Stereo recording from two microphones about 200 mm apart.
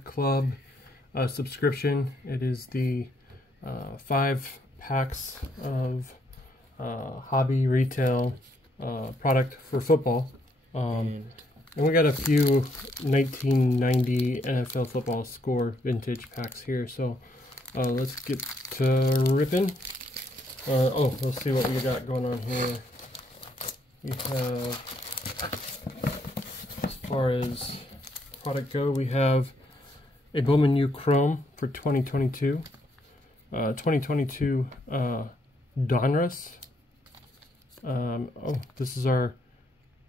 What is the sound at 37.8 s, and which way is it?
Speech, 45° left (ahead or behind).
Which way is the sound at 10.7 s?
35° left (ahead or behind).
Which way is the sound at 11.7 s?
45° left (ahead or behind).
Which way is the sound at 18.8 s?
45° left (ahead or behind).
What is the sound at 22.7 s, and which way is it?
Crumpling, 40° left (ahead or behind).